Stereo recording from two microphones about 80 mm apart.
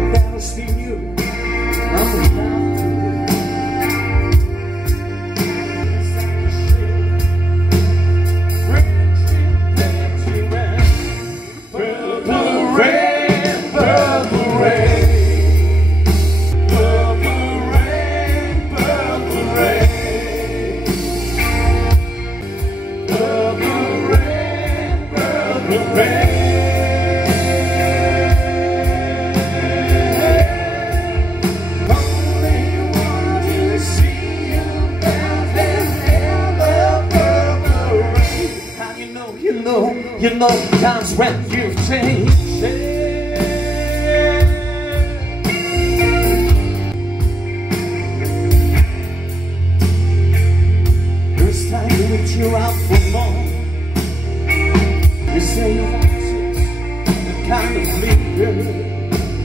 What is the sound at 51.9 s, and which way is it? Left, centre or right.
Music, centre.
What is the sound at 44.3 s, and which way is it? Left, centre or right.
Music, centre.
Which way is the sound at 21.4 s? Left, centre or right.
Centre.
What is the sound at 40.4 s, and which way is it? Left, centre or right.
Music, centre.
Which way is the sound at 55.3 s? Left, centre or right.
Centre.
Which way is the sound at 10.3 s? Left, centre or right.
Centre.